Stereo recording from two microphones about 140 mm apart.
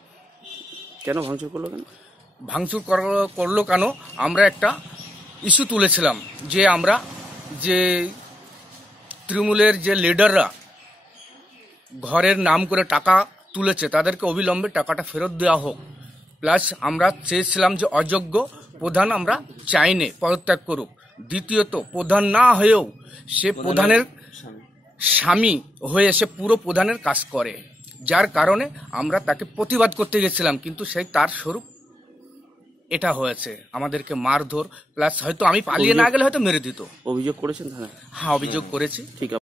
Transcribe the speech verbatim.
কেন ভাঙচুর করলো কেন ভাঙচুর করলো কেন আমরা একটা ইস্যু তুলেছিলাম যে আমরা যে তৃণমূলের যে লিডাররা ঘরের নাম করে টাকা তুলেছে তাদেরকে অবিলম্বে টাকাটা ফেরত দেওয়া হোক। প্লাস আমরা চেয়েছিলাম যে অযোগ্য প্রধান আমরা চাইনে পদত্যাগ করুক। দ্বিতীয়ত প্রধান না হয়েও সে প্রধানের স্বামী হয়ে সে পুরো প্রধানের কাজ করে, যার কারণে আমরা তাকে প্রতিবাদ করতে গেছিলাম, কিন্তু সেই তার স্বরূপ এটা হয়েছে, আমাদেরকে মারধর প্লাস হয়তো আমি পালিয়ে না গেলে হয়তো মেরে দিত। অভিযোগ করেছেন? হ্যাঁ অভিযোগ করেছি। ঠিক আছে।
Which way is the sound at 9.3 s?
5° right (ahead or behind).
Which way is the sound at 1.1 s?
20° right (ahead or behind).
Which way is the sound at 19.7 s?
5° right (ahead or behind).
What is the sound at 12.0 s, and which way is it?
A man's voice, 5° right (ahead or behind).